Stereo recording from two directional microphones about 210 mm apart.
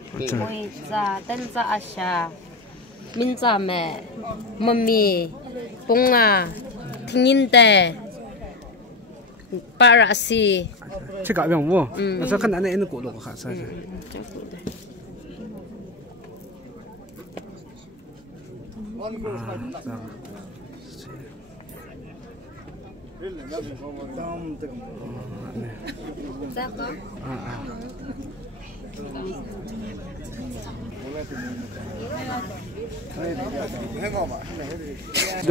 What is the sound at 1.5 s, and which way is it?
A woman's voice, 5° left (ahead or behind).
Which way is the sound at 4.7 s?
45° left (ahead or behind).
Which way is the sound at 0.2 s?
10° left (ahead or behind).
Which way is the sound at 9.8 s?
60° left (ahead or behind).